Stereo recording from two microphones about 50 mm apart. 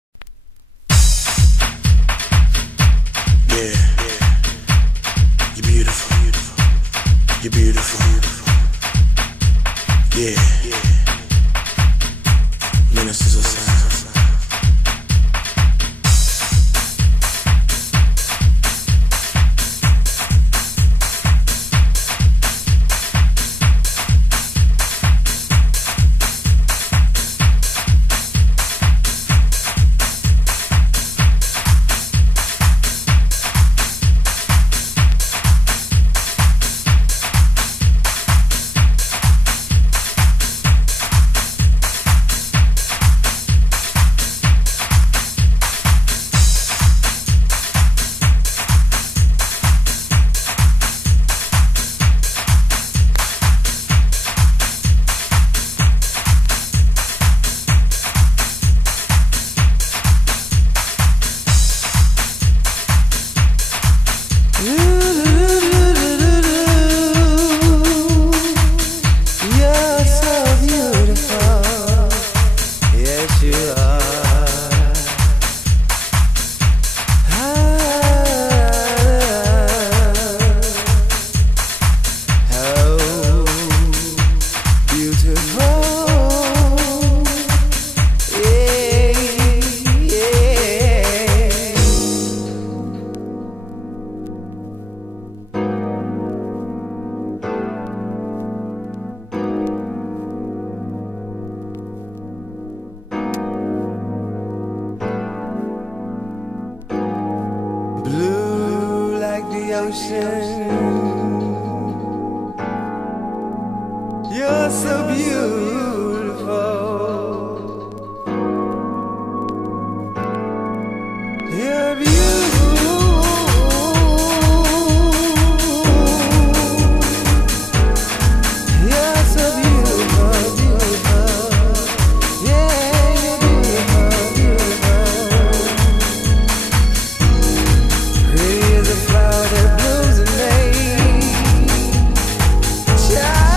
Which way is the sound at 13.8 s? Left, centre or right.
Left.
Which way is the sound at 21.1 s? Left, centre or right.
Left.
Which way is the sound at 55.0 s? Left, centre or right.
Centre.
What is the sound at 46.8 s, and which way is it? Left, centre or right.
Music, centre.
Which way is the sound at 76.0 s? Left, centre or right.
Centre.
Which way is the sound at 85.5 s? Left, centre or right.
Centre.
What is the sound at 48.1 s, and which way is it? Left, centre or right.
Music, left.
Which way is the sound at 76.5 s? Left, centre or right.
Left.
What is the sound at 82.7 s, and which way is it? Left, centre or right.
Music, centre.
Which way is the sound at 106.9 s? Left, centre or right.
Centre.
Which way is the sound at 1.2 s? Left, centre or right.
Left.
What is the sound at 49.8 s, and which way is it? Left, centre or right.
Music, left.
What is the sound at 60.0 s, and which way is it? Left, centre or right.
Music, centre.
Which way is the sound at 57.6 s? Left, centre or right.
Left.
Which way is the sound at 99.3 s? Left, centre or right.
Centre.